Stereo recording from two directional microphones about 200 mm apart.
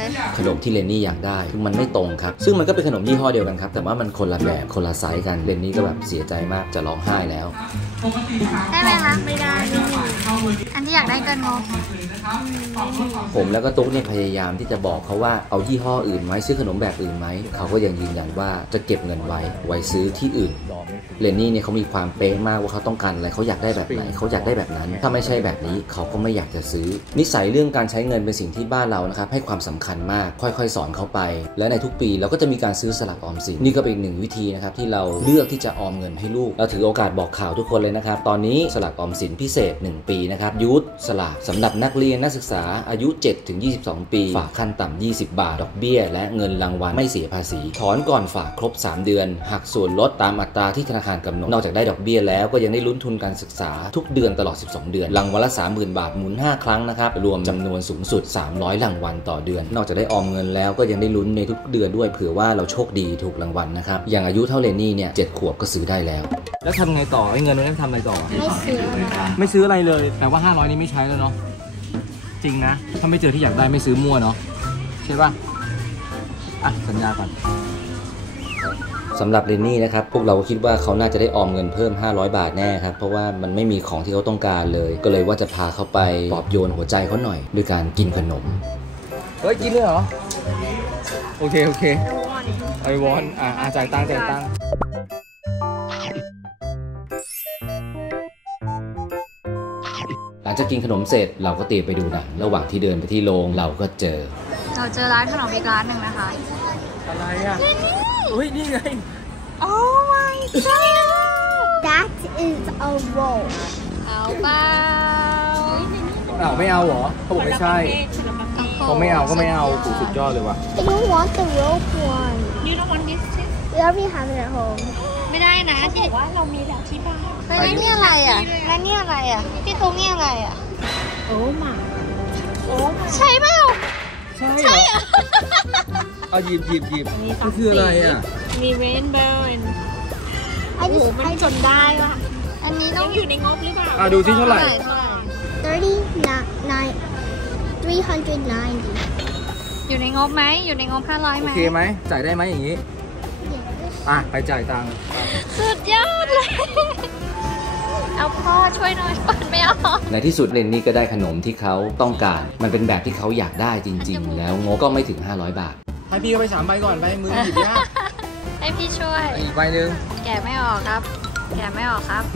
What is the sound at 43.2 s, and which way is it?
Speech, 15° left (ahead or behind).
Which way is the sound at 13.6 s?
15° left (ahead or behind).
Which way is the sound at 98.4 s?
15° left (ahead or behind).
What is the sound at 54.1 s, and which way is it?
Speech, 20° left (ahead or behind).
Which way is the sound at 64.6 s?
15° left (ahead or behind).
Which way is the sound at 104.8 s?
15° right (ahead or behind).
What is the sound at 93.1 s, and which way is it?
Speech, 40° right (ahead or behind).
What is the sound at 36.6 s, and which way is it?
Speech, 15° left (ahead or behind).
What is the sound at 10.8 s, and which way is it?
A child's voice, 15° right (ahead or behind).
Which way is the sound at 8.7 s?
10° right (ahead or behind).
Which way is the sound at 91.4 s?
40° right (ahead or behind).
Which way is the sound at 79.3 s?
20° left (ahead or behind).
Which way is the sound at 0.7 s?
20° left (ahead or behind).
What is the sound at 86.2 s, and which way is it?
Speech, 20° left (ahead or behind).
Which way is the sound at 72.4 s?
40° left (ahead or behind).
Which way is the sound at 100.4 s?
20° left (ahead or behind).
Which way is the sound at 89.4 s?
20° right (ahead or behind).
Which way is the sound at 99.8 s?
Centre (ahead or behind).